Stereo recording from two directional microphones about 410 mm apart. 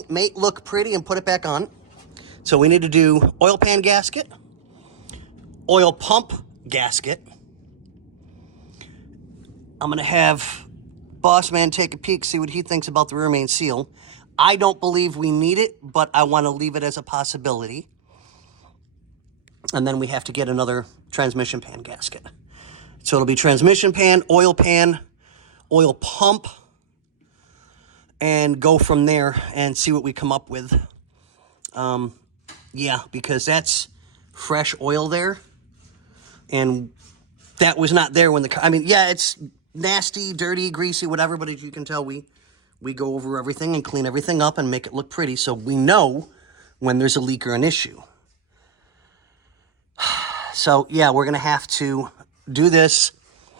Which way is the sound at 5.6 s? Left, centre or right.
Centre.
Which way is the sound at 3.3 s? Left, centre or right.
Centre.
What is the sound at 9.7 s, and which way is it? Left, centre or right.
Speech, centre.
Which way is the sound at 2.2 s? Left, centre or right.
Centre.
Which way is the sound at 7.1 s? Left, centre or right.
Right.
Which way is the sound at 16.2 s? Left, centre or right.
Right.